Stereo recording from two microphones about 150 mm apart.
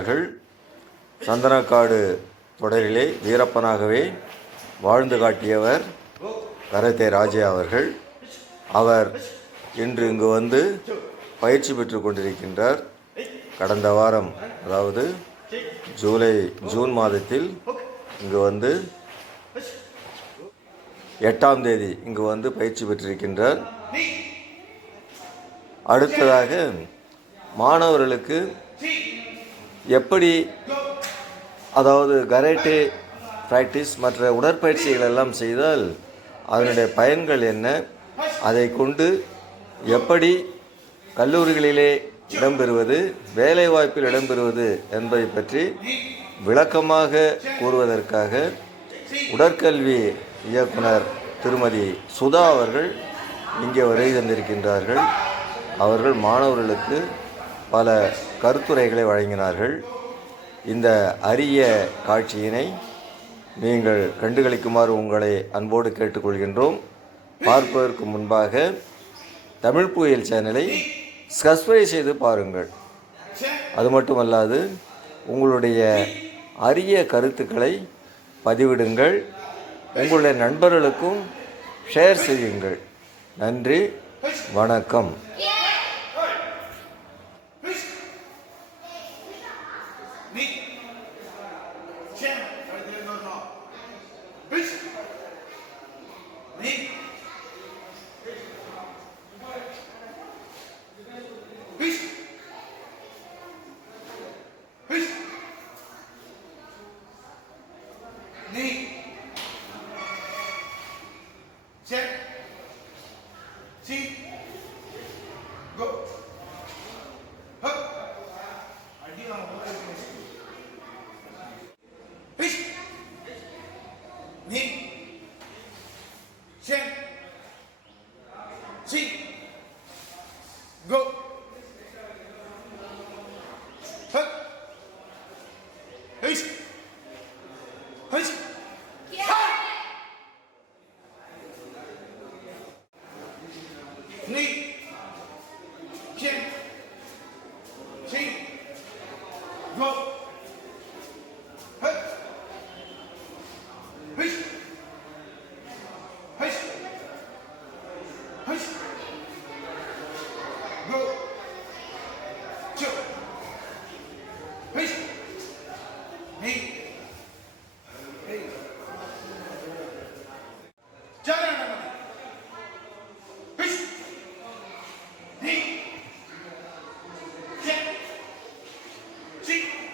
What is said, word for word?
சந்தனக்காடு தொடரிலே வீரப்பனாகவே வாழ்ந்து காட்டியவர் கராத்தே ராஜா அவர்கள். அவர் இன்று இங்கு வந்து பயிற்சி பெற்று கொண்டிருக்கின்றார். கடந்த வாரம், அதாவது ஜூலை ஜூன் மாதத்தில் இங்கு வந்து எட்டாம் தேதி இங்கு வந்து பயிற்சி பெற்றிருக்கின்றார். அடுத்ததாக மாணவர்களுக்கு எப்படி, அதாவது கராட்டே பிராக்டிஸ் மற்ற உடற்பயிற்சிகள் எல்லாம் செய்தால் அதனுடைய பயன்கள் என்ன, அதை கொண்டு எப்படி கல்லூரிகளிலே இடம்பெறுவது, வேலைவாய்ப்பில் இடம்பெறுவது என்பதை பற்றி விளக்கமாக கூறுவதற்காக உடற்கல்வி இயக்குனர் திருமதி சுதா அவர்கள் இங்கே வருகை தந்திருக்கின்றார்கள். அவர்கள் மாணவர்களுக்கு பல கருத்துரைகளை வழங்கினார்கள். இந்த அரிய காட்சியினை நீங்கள் கண்டுகளிக்குமாறு உங்களை அன்போடு கேட்டுக்கொள்கின்றோம். பார்ப்பதற்கு முன்பாக தமிழ் புயல் சேனலை சப்ஸ்கிரைப் செய்து பாருங்கள். அது மட்டுமல்லாது உங்களுடைய அரிய கருத்துக்களை பதிவிடுங்கள். உங்களுடைய நண்பர்களுக்கும் ஷேர் செய்யுங்கள். நன்றி, வணக்கம்.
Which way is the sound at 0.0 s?
5° left (ahead or behind).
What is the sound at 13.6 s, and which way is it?
A man's voice, 10° left (ahead or behind).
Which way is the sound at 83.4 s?
5° left (ahead or behind).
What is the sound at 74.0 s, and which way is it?
A man's voice, 10° left (ahead or behind).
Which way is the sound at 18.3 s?
25° left (ahead or behind).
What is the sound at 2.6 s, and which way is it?
Speech, centre (ahead or behind).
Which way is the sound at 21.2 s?
Centre (ahead or behind).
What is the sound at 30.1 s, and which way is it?
A man's voice, 5° left (ahead or behind).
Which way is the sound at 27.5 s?
Centre (ahead or behind).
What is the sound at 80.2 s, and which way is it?
Speech, 15° left (ahead or behind).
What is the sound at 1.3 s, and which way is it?
A man's voice, 10° left (ahead or behind).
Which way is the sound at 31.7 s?
Centre (ahead or behind).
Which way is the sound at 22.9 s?
Centre (ahead or behind).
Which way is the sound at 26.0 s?
20° left (ahead or behind).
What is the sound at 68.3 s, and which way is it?
A man's voice, centre (ahead or behind).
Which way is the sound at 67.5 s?
20° left (ahead or behind).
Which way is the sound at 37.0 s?
Centre (ahead or behind).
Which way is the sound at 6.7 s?
Centre (ahead or behind).